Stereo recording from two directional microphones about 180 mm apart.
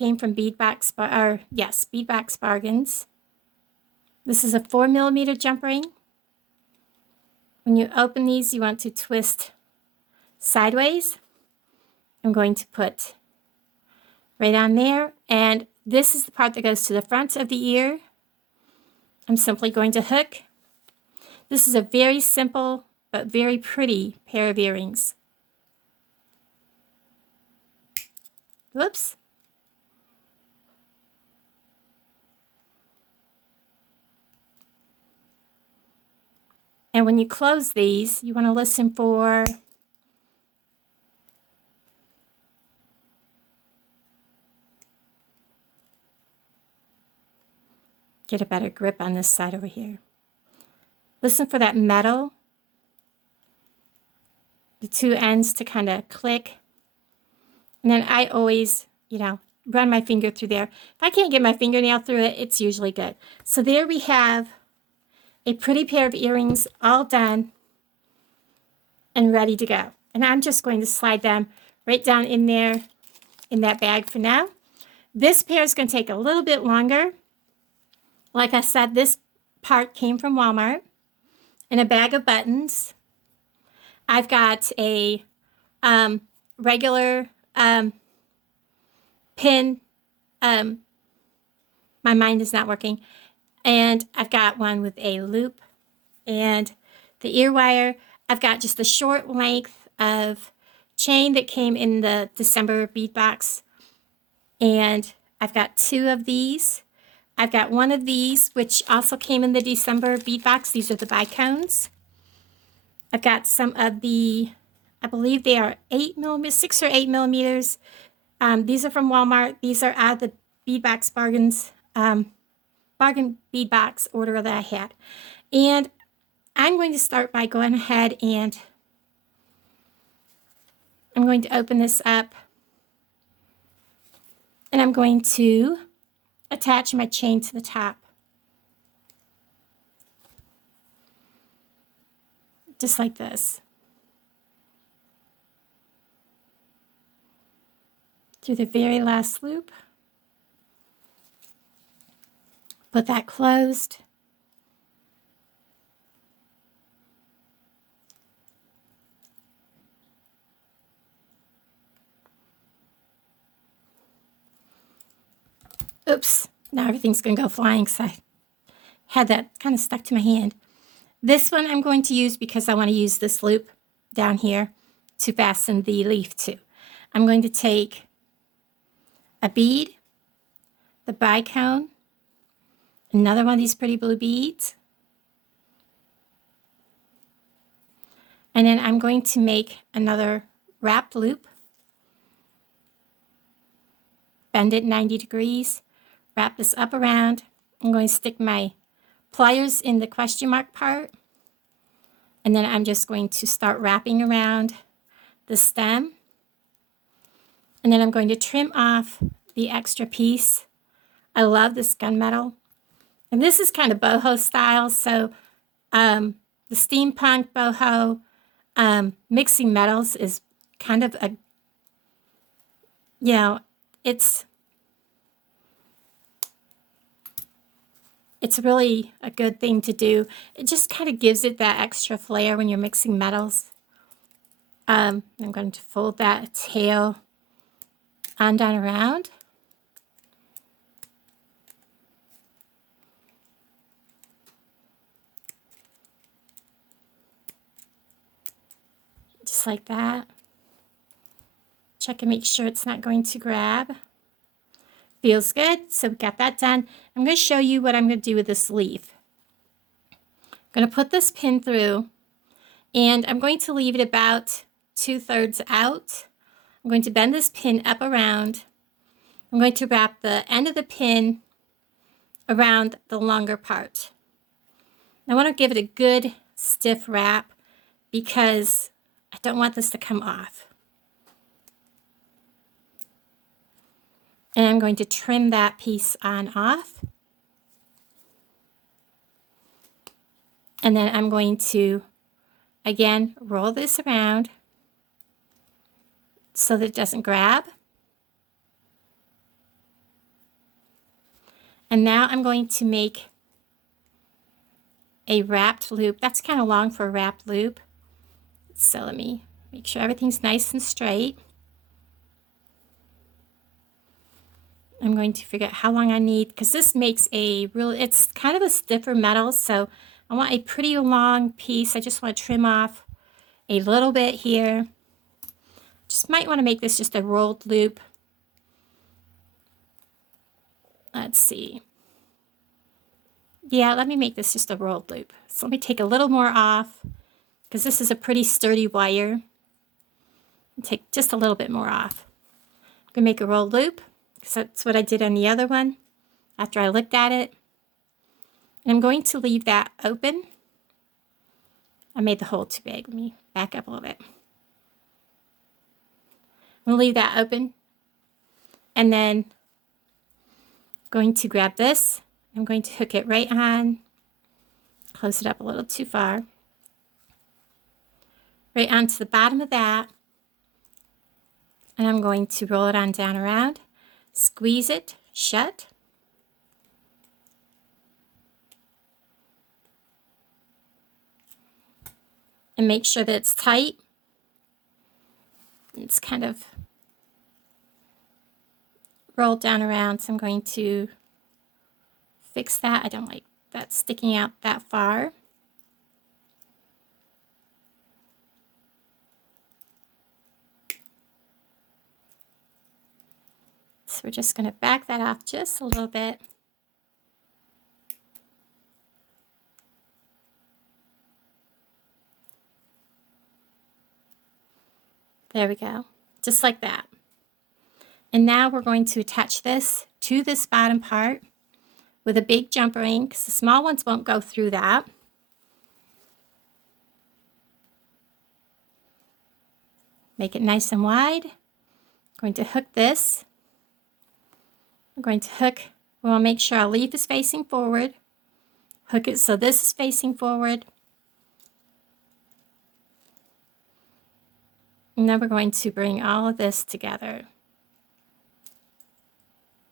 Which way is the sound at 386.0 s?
30° right (ahead or behind).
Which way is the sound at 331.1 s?
35° right (ahead or behind).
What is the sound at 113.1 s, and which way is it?
A woman's voice, 40° right (ahead or behind).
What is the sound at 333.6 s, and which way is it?
Speech, 35° right (ahead or behind).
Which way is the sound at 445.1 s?
35° right (ahead or behind).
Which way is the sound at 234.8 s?
25° right (ahead or behind).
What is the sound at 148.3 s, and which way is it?
Speech, 35° right (ahead or behind).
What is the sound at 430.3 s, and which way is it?
A woman's voice, 30° right (ahead or behind).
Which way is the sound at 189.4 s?
35° right (ahead or behind).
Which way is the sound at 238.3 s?
25° right (ahead or behind).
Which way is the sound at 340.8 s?
35° right (ahead or behind).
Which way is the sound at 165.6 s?
Centre (ahead or behind).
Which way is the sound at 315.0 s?
35° right (ahead or behind).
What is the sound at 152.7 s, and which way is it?
Speech, 30° right (ahead or behind).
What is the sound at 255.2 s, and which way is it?
A woman's voice, 30° right (ahead or behind).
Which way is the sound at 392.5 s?
30° right (ahead or behind).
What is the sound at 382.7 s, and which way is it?
A woman's voice, 30° right (ahead or behind).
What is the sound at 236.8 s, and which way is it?
Speech, 25° right (ahead or behind).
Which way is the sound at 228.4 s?
35° right (ahead or behind).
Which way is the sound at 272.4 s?
35° right (ahead or behind).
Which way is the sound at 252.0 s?
30° right (ahead or behind).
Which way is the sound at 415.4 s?
30° right (ahead or behind).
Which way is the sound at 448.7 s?
15° right (ahead or behind).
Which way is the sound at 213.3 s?
35° right (ahead or behind).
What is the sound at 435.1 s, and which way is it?
A woman's voice, 30° right (ahead or behind).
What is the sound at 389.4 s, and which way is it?
A woman's voice, 30° right (ahead or behind).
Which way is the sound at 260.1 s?
30° right (ahead or behind).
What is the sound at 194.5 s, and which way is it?
A woman's voice, 35° right (ahead or behind).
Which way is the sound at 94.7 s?
35° right (ahead or behind).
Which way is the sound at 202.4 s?
35° right (ahead or behind).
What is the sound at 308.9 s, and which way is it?
A woman's voice, 35° right (ahead or behind).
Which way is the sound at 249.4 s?
25° right (ahead or behind).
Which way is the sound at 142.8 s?
35° right (ahead or behind).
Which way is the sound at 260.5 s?
30° right (ahead or behind).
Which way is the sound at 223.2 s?
35° right (ahead or behind).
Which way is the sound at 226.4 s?
Centre (ahead or behind).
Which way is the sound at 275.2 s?
30° right (ahead or behind).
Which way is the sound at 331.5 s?
35° right (ahead or behind).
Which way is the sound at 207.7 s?
35° right (ahead or behind).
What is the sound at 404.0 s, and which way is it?
Speech, 35° right (ahead or behind).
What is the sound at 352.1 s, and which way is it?
Speech, 35° right (ahead or behind).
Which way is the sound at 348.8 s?
35° right (ahead or behind).